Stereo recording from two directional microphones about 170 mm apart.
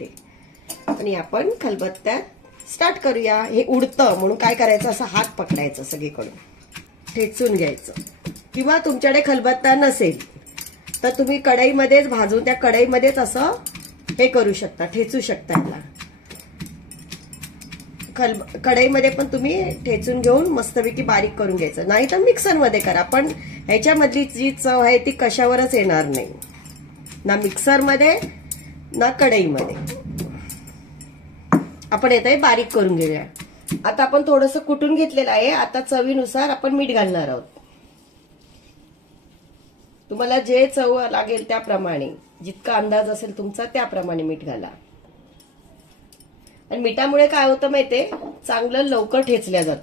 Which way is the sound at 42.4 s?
45° left (ahead or behind).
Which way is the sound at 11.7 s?
55° left (ahead or behind).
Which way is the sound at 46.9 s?
50° left (ahead or behind).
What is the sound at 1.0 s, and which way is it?
Speech, 40° left (ahead or behind).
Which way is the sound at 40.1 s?
45° left (ahead or behind).